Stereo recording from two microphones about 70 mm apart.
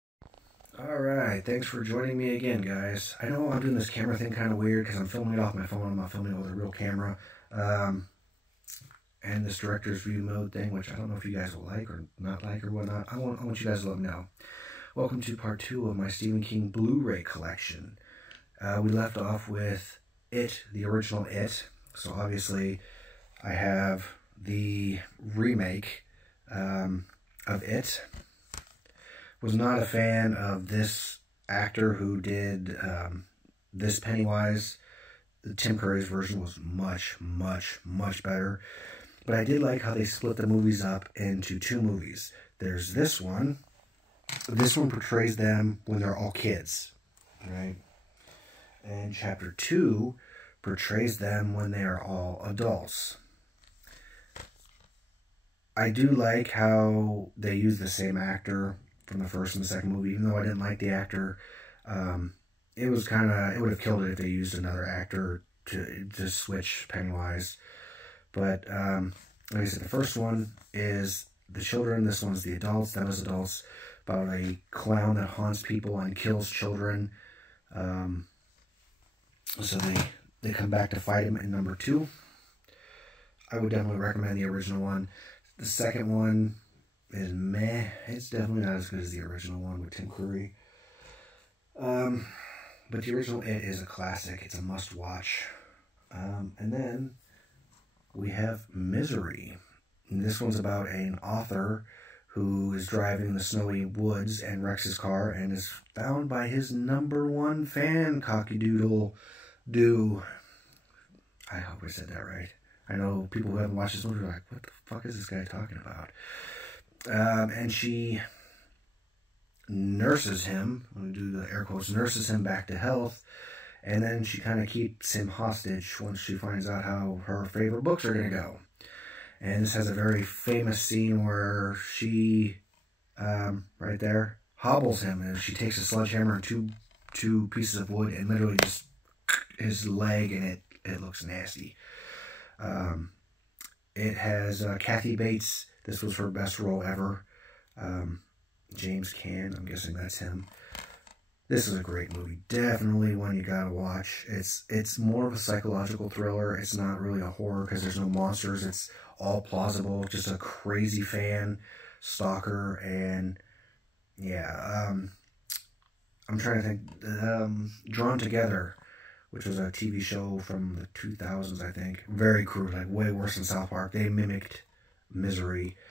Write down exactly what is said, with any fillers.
Alright, thanks for joining me again, guys. I know I'm doing this camera thing kind of weird because I'm filming it off my phone. I'm not filming it with a real camera. Um, and this director's view mode thing, which I don't know if you guys will like or not like or whatnot. I want, I want you guys to let me know. Welcome to part two of my Stephen King Blu-ray collection. Uh, we left off with It, the original It. So obviously I have the remake um, of It. Was not a fan of this actor who did um, this Pennywise. Tim Curry's version was much, much, much better. But I did like how they split the movies up into two movies. There's this one. This one portrays them when they're all kids, right? And chapter two portrays them when they are all adults. I do like how they use the same actor from the first and the second movie, even though I didn't like the actor. Um, it was kind of, it would have killed it if they used another actor to, to switch Pennywise. But, um, like I said, the first one is the children, this one's the adults, them as adults, about a clown that haunts people and kills children. Um, so they, they come back to fight him in number two. I would definitely recommend the original one. The second one is meh. It's definitely not as good as the original one with Tim Curry. Um, but the original It is a classic. It's a must-watch. Um, and then we have Misery. And this one's about an author who is driving in the snowy woods and wrecks his car and is found by his number one fan, Cocky-Doodle-Doo. I hope I said that right. I know people who haven't watched this movie are like, what the fuck is this guy talking about? Um, and she nurses him, I'm going to do the air quotes, nurses him back to health, and then she kind of keeps him hostage once she finds out how her favorite books are going to go. And this has a very famous scene where she, um, right there, hobbles him, and she takes a sledgehammer and two, two pieces of wood and literally just his leg, and it, it looks nasty. Um, it has uh, Kathy Bates. This was her best role ever. Um, James Caan, I'm guessing that's him. This is a great movie. Definitely one you gotta watch. It's it's more of a psychological thriller. It's not really a horror because there's no monsters. It's all plausible. Just a crazy fan, stalker, and yeah. Um, I'm trying to think. Um, Drawn Together, which was a T V show from the two thousands, I think. Very crude, like way worse than South Park. They mimicked Misery.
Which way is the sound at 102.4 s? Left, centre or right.
Left.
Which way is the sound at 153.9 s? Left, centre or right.
Left.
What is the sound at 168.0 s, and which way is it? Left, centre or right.
Speech, left.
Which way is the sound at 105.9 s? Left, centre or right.
Left.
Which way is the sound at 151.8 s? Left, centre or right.
Left.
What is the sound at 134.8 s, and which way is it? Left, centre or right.
Speech, centre.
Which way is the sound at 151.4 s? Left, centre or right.
Left.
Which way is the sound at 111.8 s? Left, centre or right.
Left.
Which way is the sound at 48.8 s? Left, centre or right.
Left.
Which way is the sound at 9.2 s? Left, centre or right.
Left.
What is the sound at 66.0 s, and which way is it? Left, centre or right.
Speech, left.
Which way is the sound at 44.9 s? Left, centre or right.
Left.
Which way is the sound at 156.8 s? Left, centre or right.
Left.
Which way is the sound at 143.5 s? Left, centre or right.
Left.